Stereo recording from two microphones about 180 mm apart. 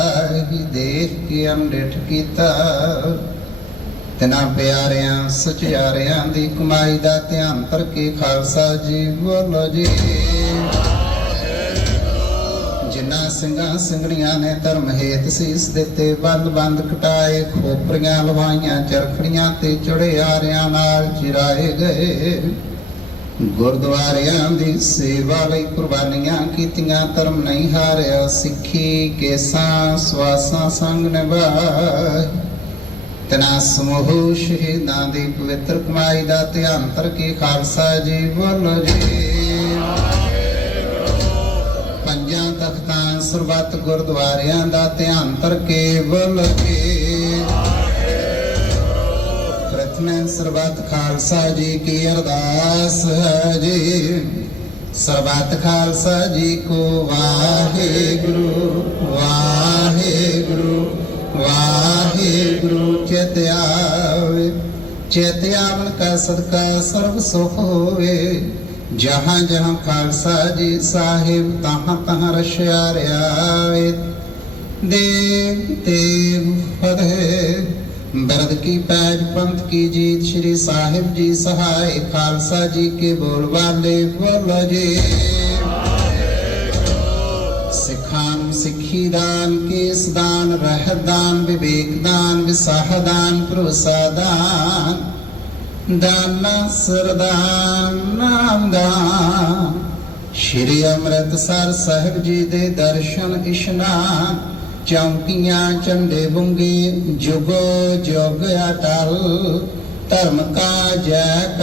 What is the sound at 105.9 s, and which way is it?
Mantra, 65° left (ahead or behind).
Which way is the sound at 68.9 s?
65° left (ahead or behind).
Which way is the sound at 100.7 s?
65° left (ahead or behind).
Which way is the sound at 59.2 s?
70° left (ahead or behind).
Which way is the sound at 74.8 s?
70° left (ahead or behind).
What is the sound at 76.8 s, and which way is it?
Mantra, 65° left (ahead or behind).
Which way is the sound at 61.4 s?
65° left (ahead or behind).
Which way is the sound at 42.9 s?
65° left (ahead or behind).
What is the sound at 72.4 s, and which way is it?
A man's voice, 65° left (ahead or behind).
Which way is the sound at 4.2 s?
65° left (ahead or behind).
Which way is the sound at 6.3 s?
65° left (ahead or behind).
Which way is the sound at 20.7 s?
65° left (ahead or behind).